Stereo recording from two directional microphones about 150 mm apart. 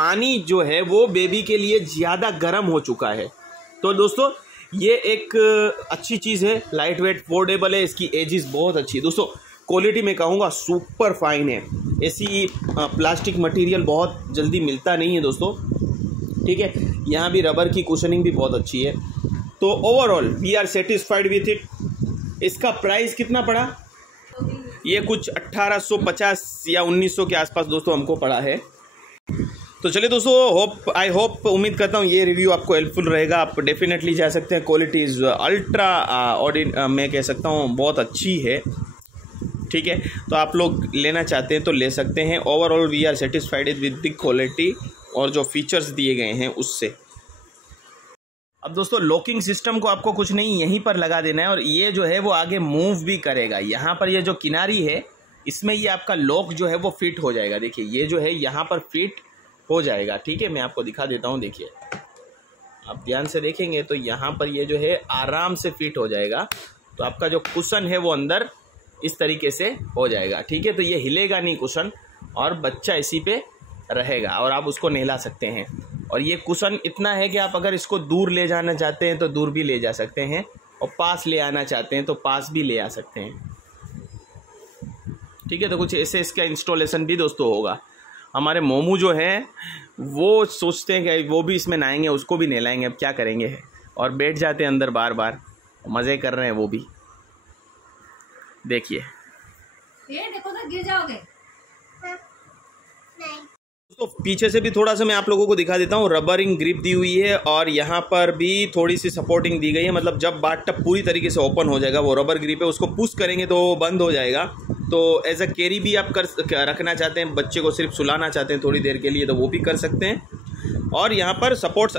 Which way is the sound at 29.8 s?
5° right (ahead or behind).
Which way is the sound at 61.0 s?
20° right (ahead or behind).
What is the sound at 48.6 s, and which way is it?
Speech, 25° right (ahead or behind).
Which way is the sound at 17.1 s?
25° right (ahead or behind).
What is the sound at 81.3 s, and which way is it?
Speech, 20° right (ahead or behind).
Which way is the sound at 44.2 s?
10° left (ahead or behind).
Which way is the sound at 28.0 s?
30° right (ahead or behind).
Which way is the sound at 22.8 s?
45° right (ahead or behind).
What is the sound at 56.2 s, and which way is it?
Speech, 35° right (ahead or behind).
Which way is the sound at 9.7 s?
20° right (ahead or behind).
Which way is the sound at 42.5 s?
5° left (ahead or behind).